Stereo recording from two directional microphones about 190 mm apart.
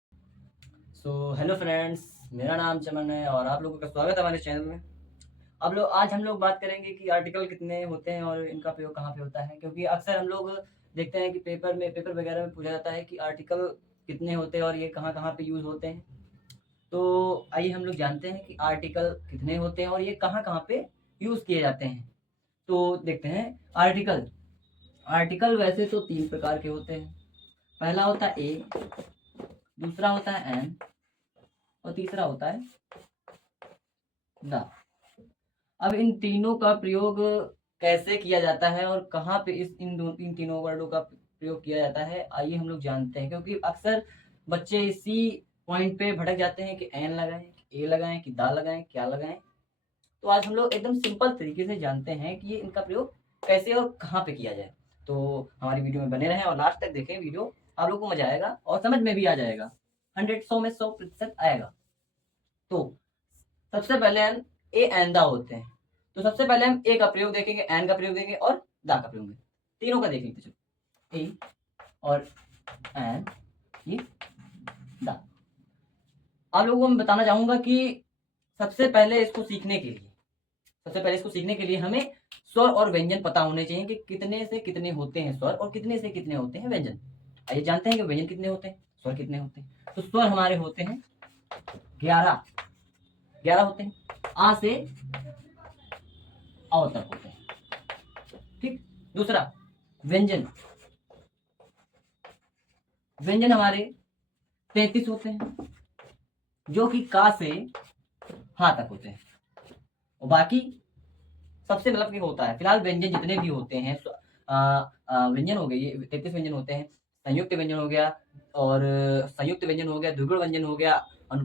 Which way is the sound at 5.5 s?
15° left (ahead or behind).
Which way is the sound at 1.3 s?
15° left (ahead or behind).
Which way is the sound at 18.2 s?
15° left (ahead or behind).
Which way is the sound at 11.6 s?
10° left (ahead or behind).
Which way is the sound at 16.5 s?
15° left (ahead or behind).